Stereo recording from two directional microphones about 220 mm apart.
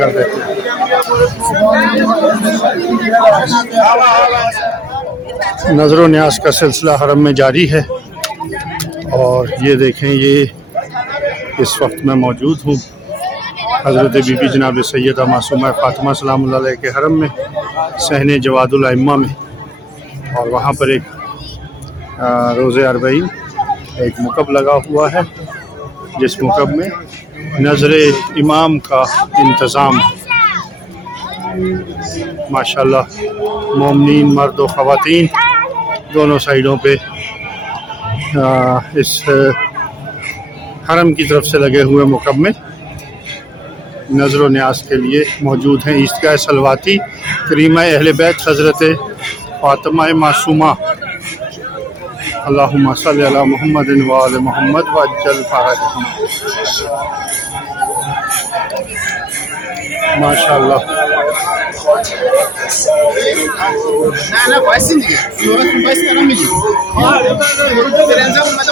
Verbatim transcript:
नजरों न्यास का सिलसिला हरम में जारी है और ये देखें, ये इस वक्त मैं मौजूद हूँ हज़रत बीबी जनाब सैयदा मासूमा फ़ातिमा सलामुल्लाह अलैहा के हरम में, सहने जवादुल अइम्मा में। और वहाँ पर एक रोज़े अरबईन एक मुकब लगा हुआ है, जिस मुकब में नज़र इमाम का इंतज़ाम माशाल्लाह मोमिनीन मर्द व ख़वातीन दोनों साइडों पे आ, इस हरम की तरफ से लगे हुए मुकब में नज़र व न्यास के लिए मौजूद हैं। ईदगाह सलवाती करीमा अहले बैत हज़रत फ़ातिमा मासूमा अल्लाहुम्मा सल्ली अला मुहम्मद व आले मुहम्मद व अज्जल फ़रजहुम। माशाअल्लाह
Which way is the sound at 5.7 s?
5° right (ahead or behind).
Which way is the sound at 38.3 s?
Centre (ahead or behind).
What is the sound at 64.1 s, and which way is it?
Speech, 10° right (ahead or behind).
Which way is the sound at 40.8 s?
5° right (ahead or behind).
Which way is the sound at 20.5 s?
5° left (ahead or behind).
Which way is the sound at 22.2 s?
5° left (ahead or behind).